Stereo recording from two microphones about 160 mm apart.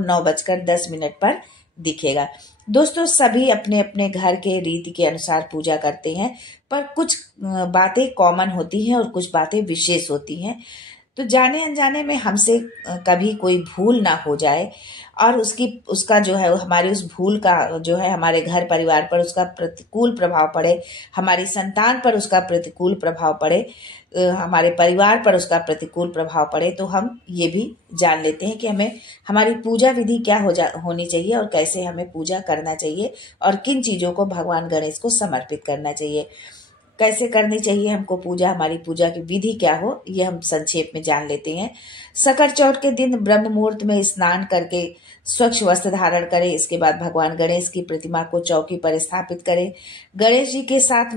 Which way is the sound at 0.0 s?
25° left (ahead or behind).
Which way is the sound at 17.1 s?
30° left (ahead or behind).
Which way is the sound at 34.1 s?
30° left (ahead or behind).